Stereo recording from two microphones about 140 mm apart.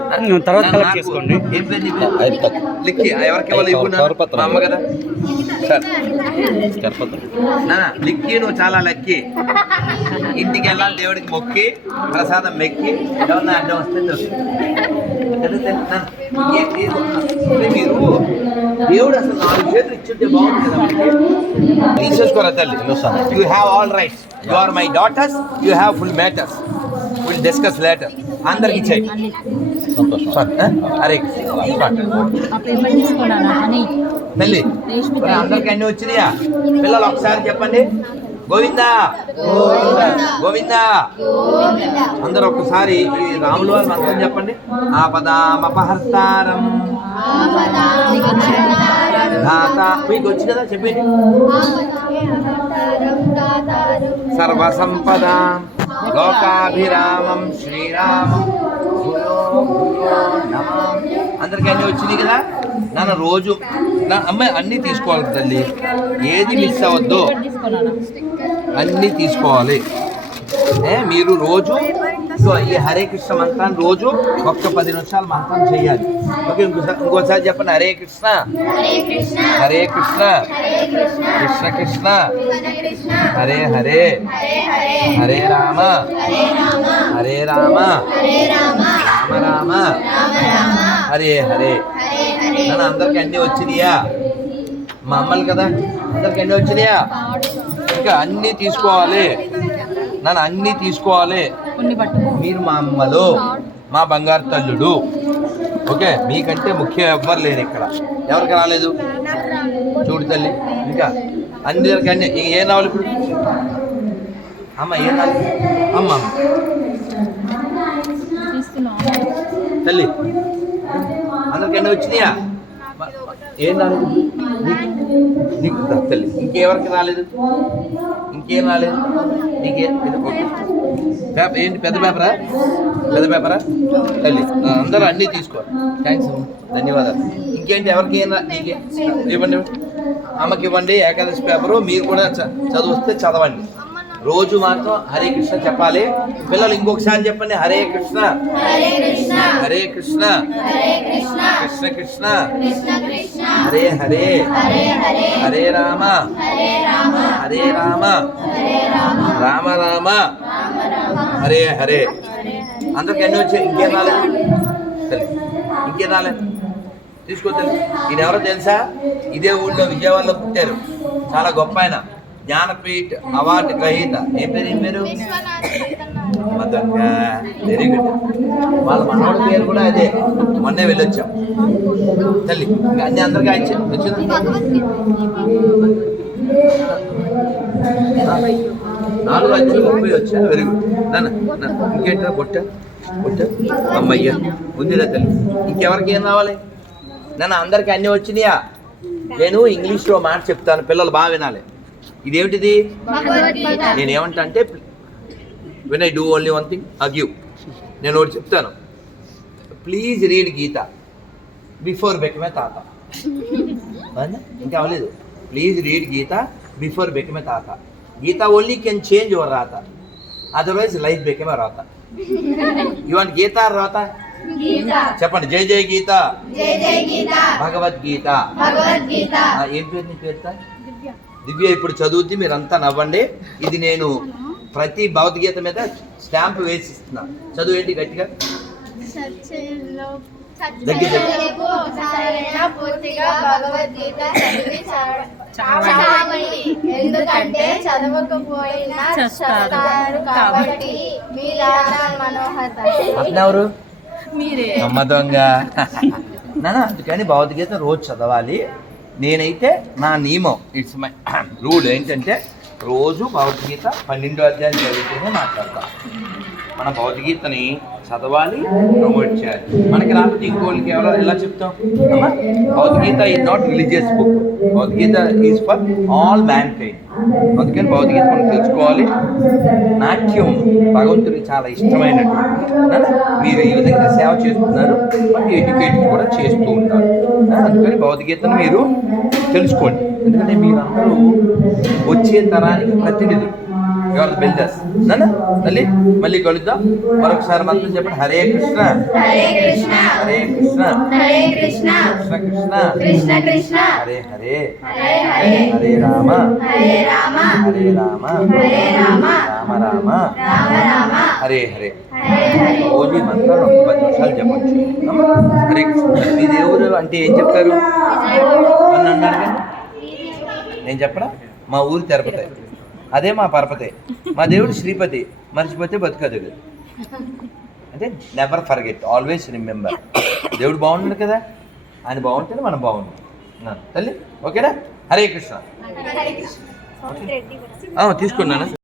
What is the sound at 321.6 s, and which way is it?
A man's voice, 15° right (ahead or behind).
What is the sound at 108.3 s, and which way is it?
A man's voice, 30° right (ahead or behind).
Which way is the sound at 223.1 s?
25° right (ahead or behind).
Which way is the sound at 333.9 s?
5° right (ahead or behind).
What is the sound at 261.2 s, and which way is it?
Speech, 15° left (ahead or behind).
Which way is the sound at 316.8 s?
5° right (ahead or behind).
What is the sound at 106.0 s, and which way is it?
Speech, 10° right (ahead or behind).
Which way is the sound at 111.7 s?
Centre (ahead or behind).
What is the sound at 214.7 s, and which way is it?
A man's voice, 15° right (ahead or behind).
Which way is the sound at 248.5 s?
30° left (ahead or behind).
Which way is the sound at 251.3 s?
30° left (ahead or behind).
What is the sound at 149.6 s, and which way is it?
A man's voice, 20° right (ahead or behind).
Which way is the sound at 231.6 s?
20° right (ahead or behind).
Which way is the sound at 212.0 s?
20° right (ahead or behind).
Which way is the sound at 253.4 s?
10° right (ahead or behind).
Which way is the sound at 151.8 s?
20° right (ahead or behind).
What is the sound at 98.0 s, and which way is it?
Speech, 15° right (ahead or behind).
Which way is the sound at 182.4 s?
Centre (ahead or behind).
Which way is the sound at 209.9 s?
20° right (ahead or behind).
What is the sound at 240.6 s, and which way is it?
A man's voice, 15° right (ahead or behind).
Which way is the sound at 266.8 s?
Centre (ahead or behind).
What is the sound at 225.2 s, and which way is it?
A man's voice, 15° right (ahead or behind).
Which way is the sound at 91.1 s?
20° right (ahead or behind).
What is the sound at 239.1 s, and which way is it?
Child singing, centre (ahead or behind).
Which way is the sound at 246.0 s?
10° left (ahead or behind).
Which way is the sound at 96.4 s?
20° right (ahead or behind).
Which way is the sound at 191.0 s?
5° right (ahead or behind).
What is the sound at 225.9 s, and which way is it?
A man's voice, 20° right (ahead or behind).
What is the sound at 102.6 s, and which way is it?
A man's voice, 25° right (ahead or behind).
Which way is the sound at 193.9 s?
10° right (ahead or behind).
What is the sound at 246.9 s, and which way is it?
A child's voice, 25° left (ahead or behind).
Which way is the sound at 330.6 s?
5° right (ahead or behind).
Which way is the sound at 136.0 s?
35° right (ahead or behind).